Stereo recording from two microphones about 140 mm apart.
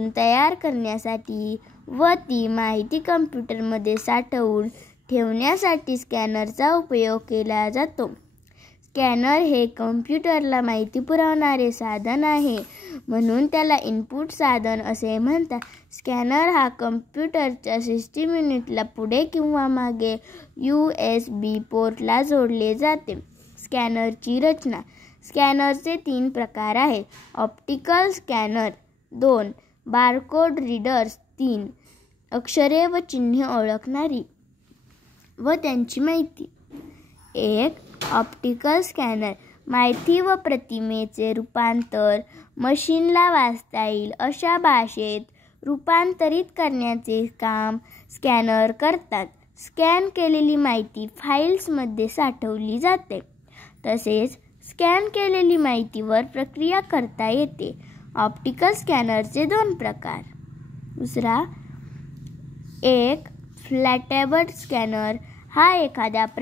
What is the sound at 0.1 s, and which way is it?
A woman's voice, 20° left (ahead or behind).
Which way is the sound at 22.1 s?
15° left (ahead or behind).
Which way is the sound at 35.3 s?
20° left (ahead or behind).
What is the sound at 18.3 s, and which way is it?
Speech, 10° left (ahead or behind).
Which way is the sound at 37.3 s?
20° left (ahead or behind).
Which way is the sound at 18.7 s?
20° left (ahead or behind).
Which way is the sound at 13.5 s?
20° left (ahead or behind).